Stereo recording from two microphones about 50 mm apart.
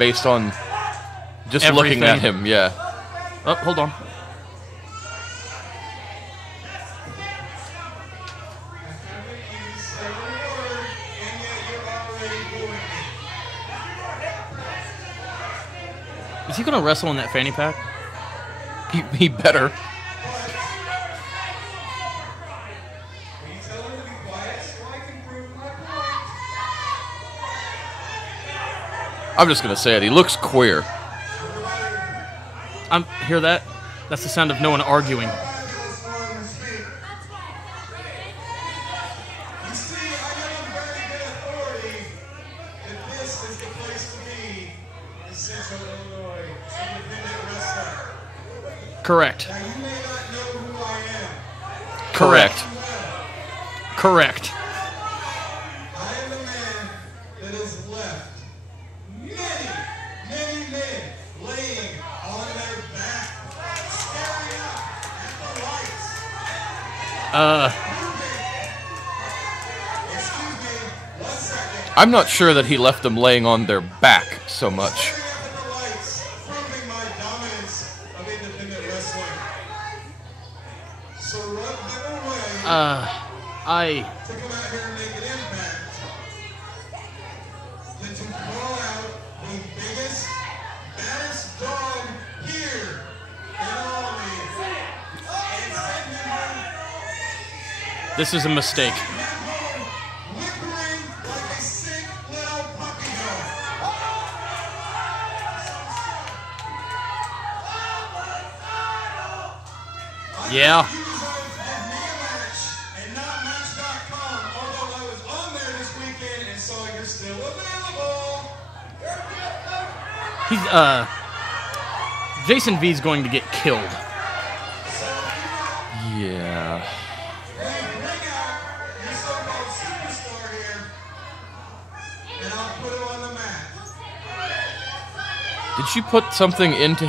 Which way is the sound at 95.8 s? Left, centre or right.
Right.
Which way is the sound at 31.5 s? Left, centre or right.
Right.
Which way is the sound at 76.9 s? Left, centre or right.
Right.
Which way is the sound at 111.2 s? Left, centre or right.
Right.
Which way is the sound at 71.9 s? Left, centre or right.
Centre.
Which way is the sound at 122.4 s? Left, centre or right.
Centre.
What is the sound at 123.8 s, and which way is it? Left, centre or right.
Basketball bounce, centre.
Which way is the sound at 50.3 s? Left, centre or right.
Right.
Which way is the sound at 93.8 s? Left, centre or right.
Left.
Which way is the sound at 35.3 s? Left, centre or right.
Right.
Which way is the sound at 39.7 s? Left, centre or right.
Right.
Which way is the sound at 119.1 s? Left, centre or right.
Right.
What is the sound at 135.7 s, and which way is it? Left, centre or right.
Speech, centre.